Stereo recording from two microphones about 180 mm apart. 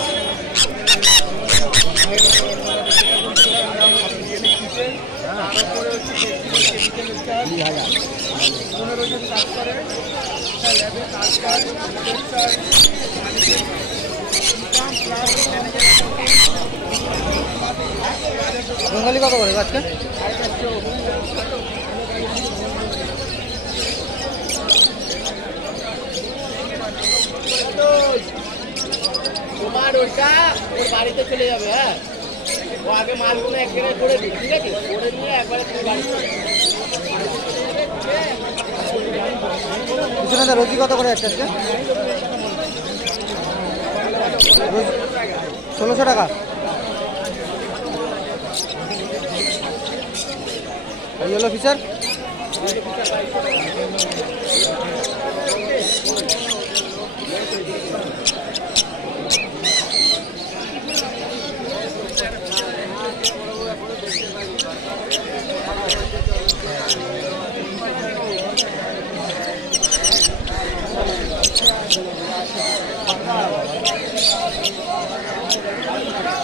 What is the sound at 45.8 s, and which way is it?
Speech, 10° left (ahead or behind).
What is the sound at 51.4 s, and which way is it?
Speech, 5° left (ahead or behind).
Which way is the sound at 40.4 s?
15° left (ahead or behind).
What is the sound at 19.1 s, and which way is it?
Speech, 15° left (ahead or behind).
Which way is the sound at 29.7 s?
55° left (ahead or behind).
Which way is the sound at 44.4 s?
10° left (ahead or behind).